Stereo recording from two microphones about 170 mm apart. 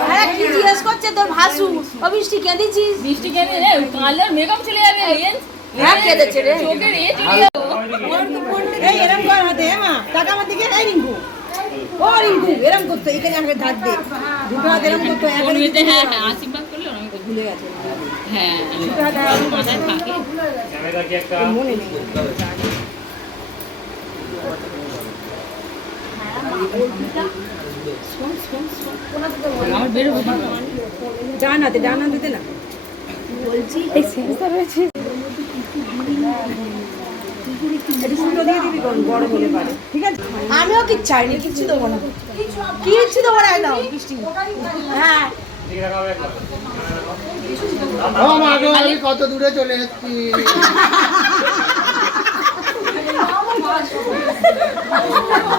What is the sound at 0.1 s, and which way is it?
Speech, 5° right (ahead or behind).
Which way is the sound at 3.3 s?
15° right (ahead or behind).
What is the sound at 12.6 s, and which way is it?
A woman's voice, 25° right (ahead or behind).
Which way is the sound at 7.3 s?
15° right (ahead or behind).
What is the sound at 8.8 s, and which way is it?
A woman's voice, 25° right (ahead or behind).